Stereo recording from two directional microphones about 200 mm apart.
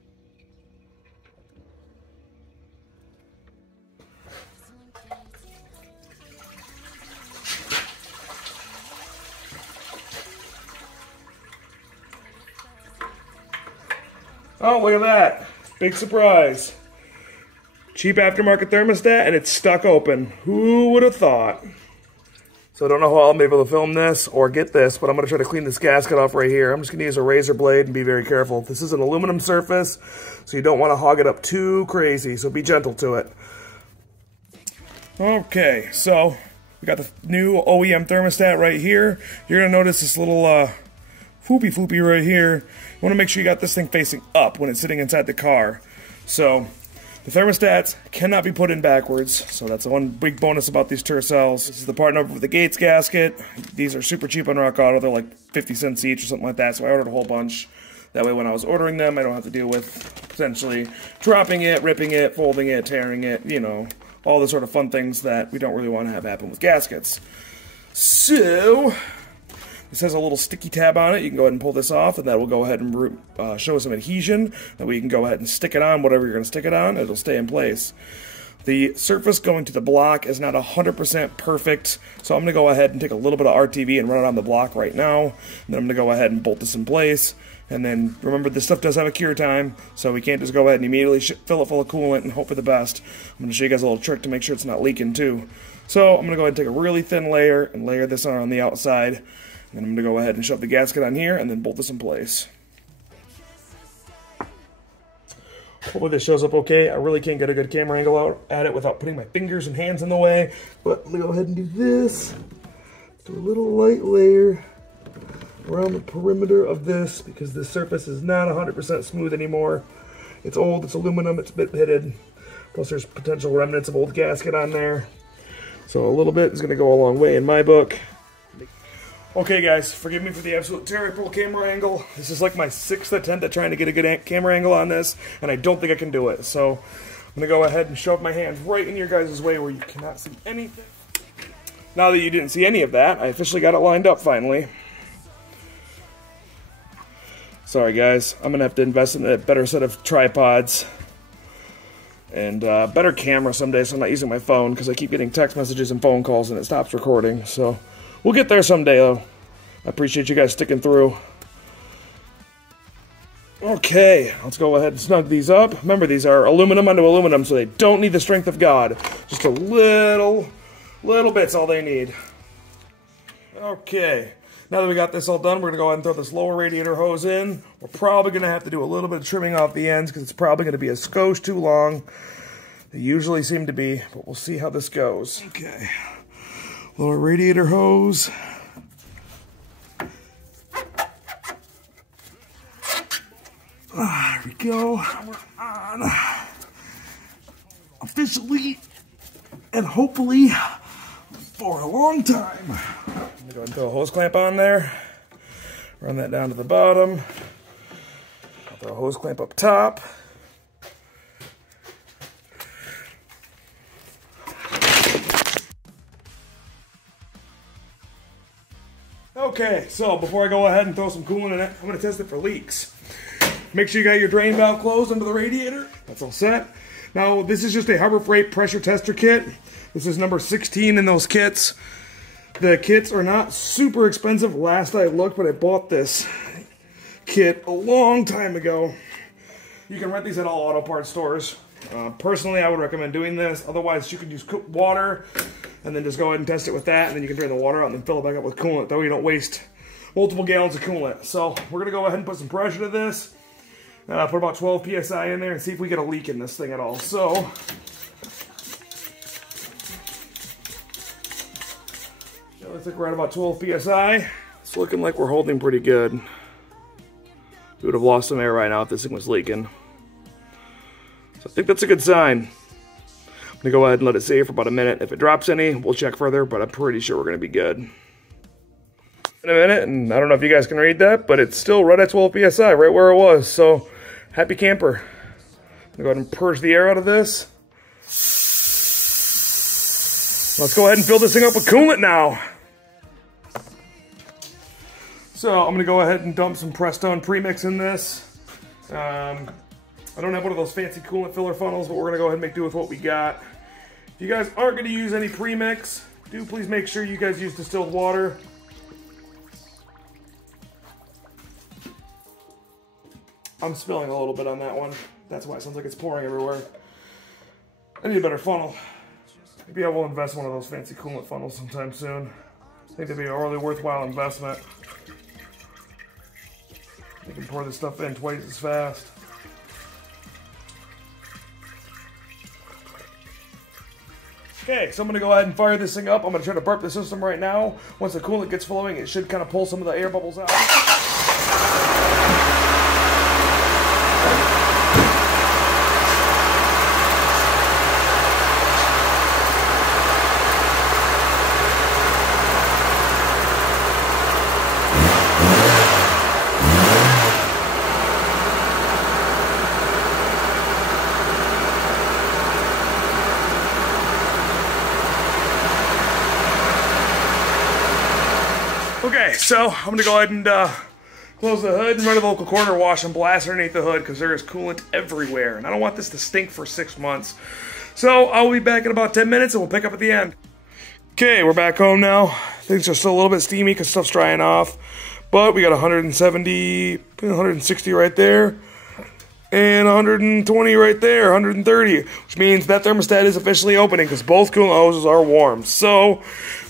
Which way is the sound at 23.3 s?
10° left (ahead or behind).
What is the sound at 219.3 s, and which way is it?
Speech, 20° left (ahead or behind).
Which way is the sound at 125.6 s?
35° left (ahead or behind).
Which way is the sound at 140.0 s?
30° left (ahead or behind).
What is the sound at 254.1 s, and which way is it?
Speech, 15° left (ahead or behind).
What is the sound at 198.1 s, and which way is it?
Speech, 15° left (ahead or behind).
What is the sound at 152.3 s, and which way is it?
Speech, 35° left (ahead or behind).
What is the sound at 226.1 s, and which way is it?
Speech, 45° left (ahead or behind).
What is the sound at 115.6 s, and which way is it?
Speech, 5° left (ahead or behind).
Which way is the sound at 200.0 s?
15° left (ahead or behind).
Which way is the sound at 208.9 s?
10° right (ahead or behind).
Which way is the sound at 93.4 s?
40° right (ahead or behind).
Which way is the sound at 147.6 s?
40° left (ahead or behind).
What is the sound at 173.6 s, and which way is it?
Speech, 30° left (ahead or behind).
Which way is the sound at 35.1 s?
50° right (ahead or behind).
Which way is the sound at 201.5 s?
30° left (ahead or behind).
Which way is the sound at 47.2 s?
45° right (ahead or behind).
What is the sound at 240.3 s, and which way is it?
Speech, 30° left (ahead or behind).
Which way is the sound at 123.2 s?
Centre (ahead or behind).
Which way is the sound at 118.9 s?
5° right (ahead or behind).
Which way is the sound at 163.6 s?
35° left (ahead or behind).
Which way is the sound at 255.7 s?
15° left (ahead or behind).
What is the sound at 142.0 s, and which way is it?
Speech, 40° left (ahead or behind).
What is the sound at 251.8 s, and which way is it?
Speech, 20° left (ahead or behind).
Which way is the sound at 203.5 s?
35° right (ahead or behind).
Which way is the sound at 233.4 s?
30° left (ahead or behind).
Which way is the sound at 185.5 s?
45° left (ahead or behind).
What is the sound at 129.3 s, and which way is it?
Speech, 20° left (ahead or behind).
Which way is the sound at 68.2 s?
60° right (ahead or behind).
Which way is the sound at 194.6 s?
10° left (ahead or behind).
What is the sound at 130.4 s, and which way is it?
Speech, 50° left (ahead or behind).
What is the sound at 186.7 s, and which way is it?
Speech, 45° left (ahead or behind).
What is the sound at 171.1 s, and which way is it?
Speech, 50° left (ahead or behind).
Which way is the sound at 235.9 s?
40° left (ahead or behind).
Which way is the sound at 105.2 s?
30° left (ahead or behind).